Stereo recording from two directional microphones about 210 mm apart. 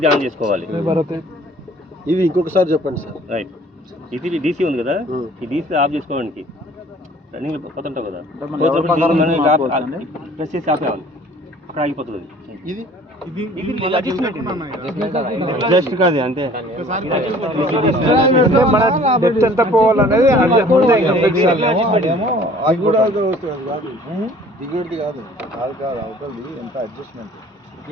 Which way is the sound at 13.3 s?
25° right (ahead or behind).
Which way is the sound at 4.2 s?
35° right (ahead or behind).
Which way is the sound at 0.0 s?
35° right (ahead or behind).